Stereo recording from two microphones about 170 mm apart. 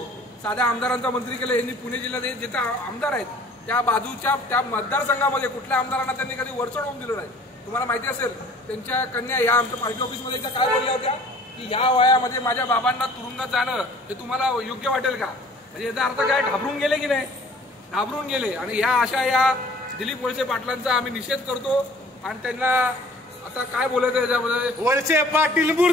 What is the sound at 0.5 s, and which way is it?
A man's voice, 5° left (ahead or behind).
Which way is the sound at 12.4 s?
15° left (ahead or behind).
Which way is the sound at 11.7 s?
30° left (ahead or behind).